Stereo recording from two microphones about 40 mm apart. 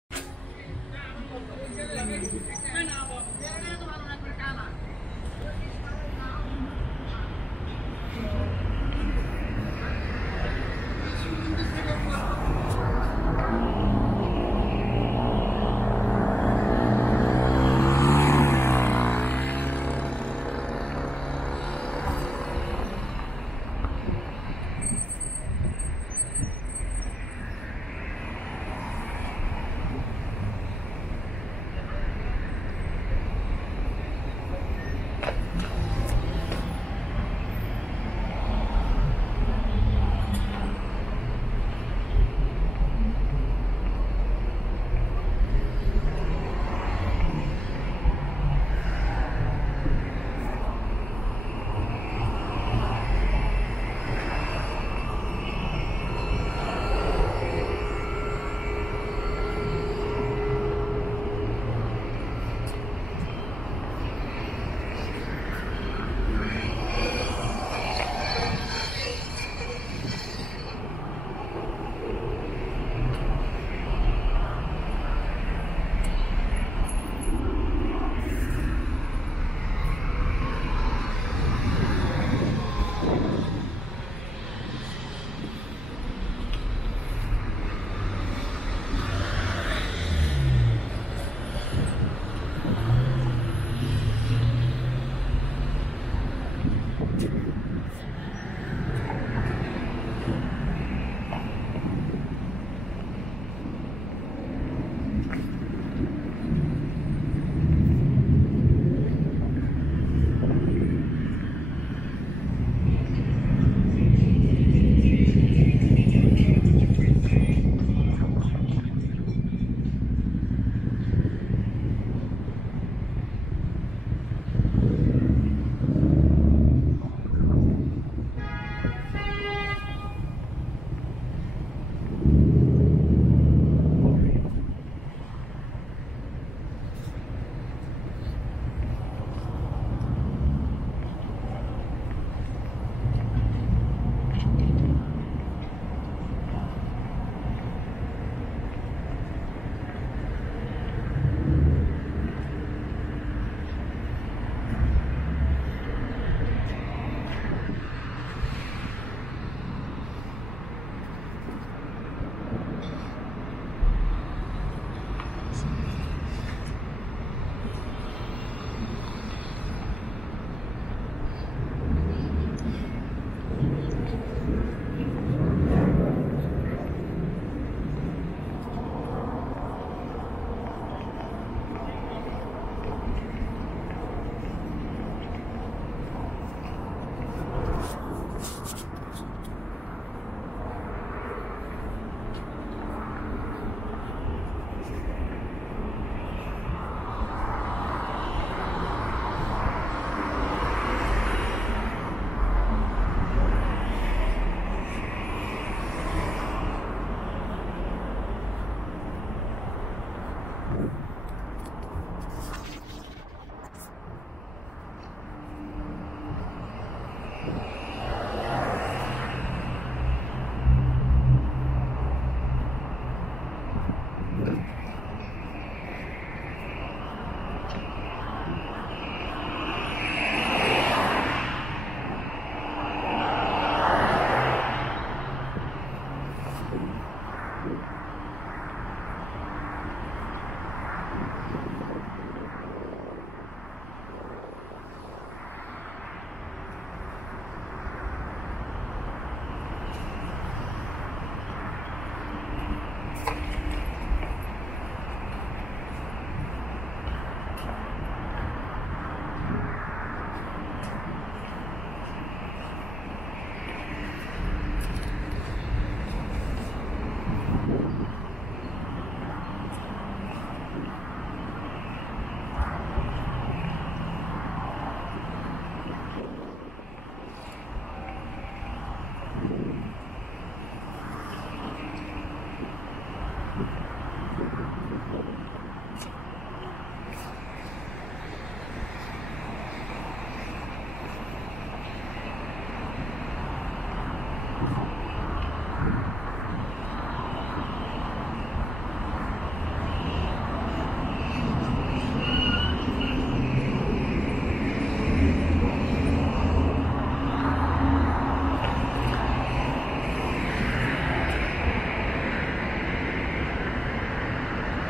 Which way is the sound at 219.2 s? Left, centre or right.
Left.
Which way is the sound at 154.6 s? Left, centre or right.
Centre.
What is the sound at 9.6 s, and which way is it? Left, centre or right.
Vehicle, left.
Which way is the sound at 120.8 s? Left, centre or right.
Centre.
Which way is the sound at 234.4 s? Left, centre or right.
Left.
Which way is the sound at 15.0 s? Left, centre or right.
Left.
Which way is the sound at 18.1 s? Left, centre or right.
Left.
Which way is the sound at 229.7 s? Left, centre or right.
Left.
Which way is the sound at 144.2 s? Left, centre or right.
Left.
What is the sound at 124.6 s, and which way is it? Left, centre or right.
Vehicle, left.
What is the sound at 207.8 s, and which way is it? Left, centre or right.
Vehicle, centre.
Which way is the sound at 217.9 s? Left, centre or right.
Centre.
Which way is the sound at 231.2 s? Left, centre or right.
Centre.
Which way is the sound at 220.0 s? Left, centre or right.
Centre.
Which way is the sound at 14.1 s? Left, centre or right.
Left.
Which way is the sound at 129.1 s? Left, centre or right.
Centre.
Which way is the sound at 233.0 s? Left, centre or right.
Left.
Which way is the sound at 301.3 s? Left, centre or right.
Centre.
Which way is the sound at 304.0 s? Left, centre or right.
Centre.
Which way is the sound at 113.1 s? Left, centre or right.
Centre.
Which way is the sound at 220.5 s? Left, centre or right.
Centre.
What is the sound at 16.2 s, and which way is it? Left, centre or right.
Vehicle, left.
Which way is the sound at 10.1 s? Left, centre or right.
Left.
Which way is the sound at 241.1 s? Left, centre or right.
Centre.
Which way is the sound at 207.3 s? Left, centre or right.
Centre.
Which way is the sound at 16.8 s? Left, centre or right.
Left.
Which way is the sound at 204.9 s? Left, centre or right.
Left.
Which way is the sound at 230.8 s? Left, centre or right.
Left.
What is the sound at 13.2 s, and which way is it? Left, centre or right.
Music, centre.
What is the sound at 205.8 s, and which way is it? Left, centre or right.
Vehicle, centre.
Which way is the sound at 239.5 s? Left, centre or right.
Centre.